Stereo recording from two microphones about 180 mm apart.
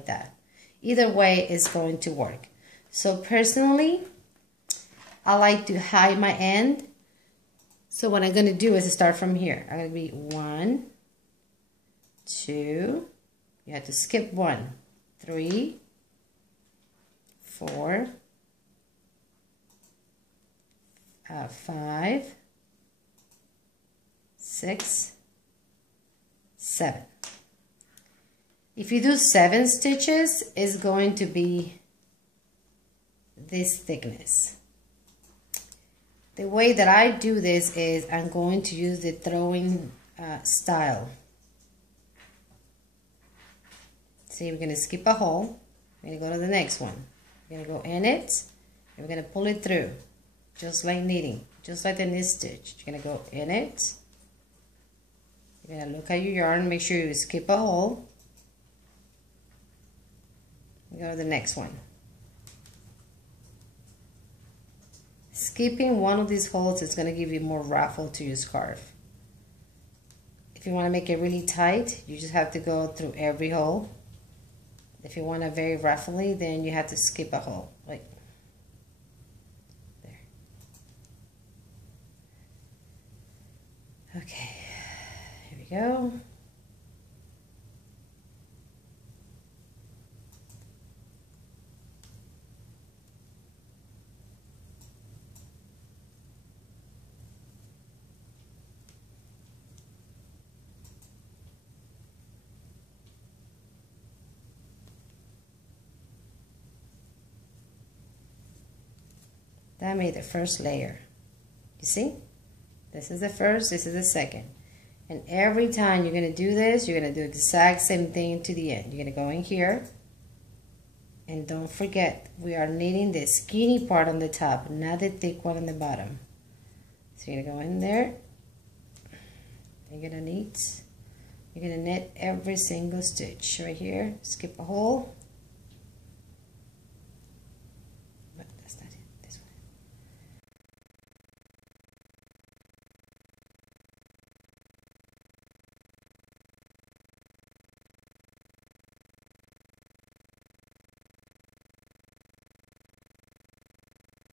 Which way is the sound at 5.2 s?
50° left (ahead or behind).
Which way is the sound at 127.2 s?
50° left (ahead or behind).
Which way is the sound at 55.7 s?
50° left (ahead or behind).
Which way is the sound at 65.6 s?
50° left (ahead or behind).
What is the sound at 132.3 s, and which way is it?
Speech, 50° left (ahead or behind).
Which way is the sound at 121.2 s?
50° left (ahead or behind).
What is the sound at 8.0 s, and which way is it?
A woman's voice, 55° left (ahead or behind).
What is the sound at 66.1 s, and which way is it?
Speech, 50° left (ahead or behind).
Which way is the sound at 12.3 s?
50° left (ahead or behind).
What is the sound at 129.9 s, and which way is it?
A woman's voice, 45° left (ahead or behind).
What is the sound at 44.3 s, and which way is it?
Speech, 50° left (ahead or behind).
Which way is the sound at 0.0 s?
50° left (ahead or behind).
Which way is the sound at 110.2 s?
50° left (ahead or behind).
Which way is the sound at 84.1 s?
50° left (ahead or behind).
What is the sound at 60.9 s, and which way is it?
Speech, 50° left (ahead or behind).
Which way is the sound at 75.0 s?
50° left (ahead or behind).